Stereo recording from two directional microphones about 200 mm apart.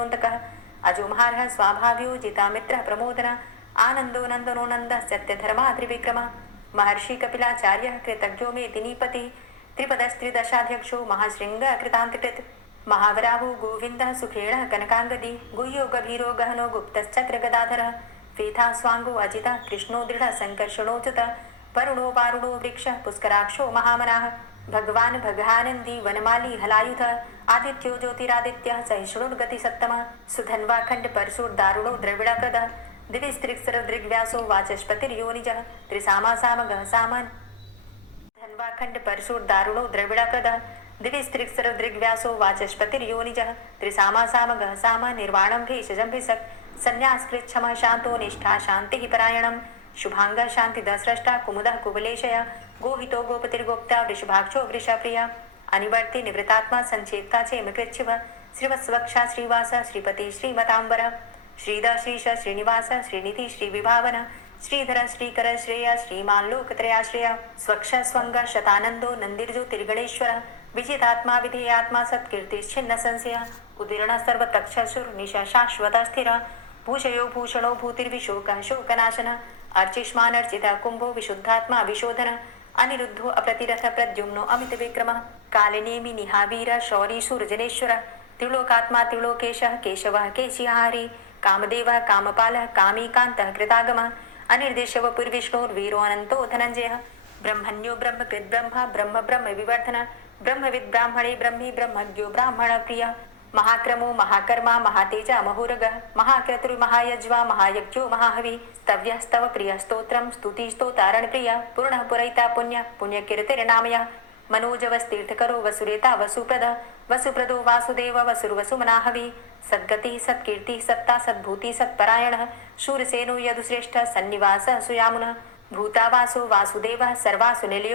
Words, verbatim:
अजोमहार्ह स्वाभाव्यो जितामित्र प्रमोदन आनंदो नंदनो नंद सत्यधर्मा त्रिविक्रम महर्षि कपिलाचार्य कृतज्ञो मे दिनीपति त्रिपदस्त्रिदशाध्यक्षो महाशृंग कृतांतकृत महावराहो गोविंद सुखेण कनकांगदी गुह्यो गभीरो गहनो गुप्तश्चक्र गदाधर फेथा स्वांगो अजिता कृष्णो दृढ़ संकर्षणोचित वरुणो वारुणो वृक्ष पुष्कराक्षो महामनाः भगवान भगानंदी वनमाली हलायुध आदित्यो ज्योतिरादित्य सहिष्णुर्गति सत्तम सुधन्वा खंड परशुर दारुणो द्रविड़प्रद दिविस्त्रिक्सर दृग्व्यासो वाचस्पतिर्योनिज त्रिसामा साम गह सामन धन्वा खंड परशुर दारुणो द्रविड़प्रद दिविस्त्रिक्सर दृग्व्यासो वाचस्पतिर्योनिज त्रिसामा साम गह साम निर्वाणं भेषजंभिसक संन्यासकृत क्षमा शांतो निष्ठा शांति परायणम शुभांग शांति दस्रष्टा कुमुदः कुबलेशय गोहितो गोपतिर्गोप्ता वृषभाक्षो वृषप्रिया अनिवर्ति निवृतात्मा संचेता चेमकृच्छिव श्रीवत्सवक्षा श्रीवास श्रीपति श्रीमतांबर श्रीद श्रीश श्रीनिवास श्रीनिधि श्रीविभावन श्रीधर श्रीकर श्रेय श्रीमाल्लोकत्रयाश्रय स्वक्ष स्वंग शतानंदो नंदिर्ज्योतिर्गणेश्वर विजितात्मा विधेयात्मा सत्कीर्तिश्छिन्न संशय उदीर्ण सर्वतक्षसुर निश शाश्वत स्थिर भूषयो भूषणो भूतिर्विशोकः शोकनाशन अर्चिष्मान अर्चित कुंभो विशुद्धात्मा विशोधन अनिरुद्धो अप्रतिरथ प्रद्युम्नो अमित विक्रम कालिनेमि निहावीर शौरी सूर्जनेश्वर त्रिलोकात्मा त्रिलोकेशः केशवः केशिहारी कामदेवः कामपालः कामीकान्तः कृतागमः अनिर्देशव पुर्विष्णुर्वीरो अनन्तो धनञ्जयः ब्रह्मण्यो ब्रह्मकृत् ब्रह्म ब्रह्म ब्रह्म विवर्धन ब्रह्मविद् ब्राह्मणे ब्रह्मी ब्रह्मज्ञो ब्राह्मण प्रिय महाक्रमो महाकर्मा महातेजा महोरगः महाक्रतुर्महायज्वा महायज्ञो महाहवि स्तव्यः स्तव प्रिय स्तोत्रं स्तुति स्तोतारण प्रिय पूर्णः पुरैता पुण्य पुण्यकीर्तिर्नामयः मनोजवस्तीर्थकरो वसुरेता वसुप्रद वसुप्रदो वासुदेव वसुर्वसुमनाहवि सद्गति सत्कीर्ति सत्ता सद्भूति सत्परायणः शूरसेनो यदुश्रेष्ठ सन्निवासः सुयामुनः भूतावासो वासुदेवः सर्वासु निलयो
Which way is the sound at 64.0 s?
40° left (ahead or behind).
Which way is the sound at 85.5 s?
45° left (ahead or behind).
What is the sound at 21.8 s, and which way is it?
A woman's voice, 40° left (ahead or behind).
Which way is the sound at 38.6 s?
40° left (ahead or behind).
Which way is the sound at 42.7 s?
35° left (ahead or behind).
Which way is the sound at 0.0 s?
40° left (ahead or behind).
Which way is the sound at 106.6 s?
40° left (ahead or behind).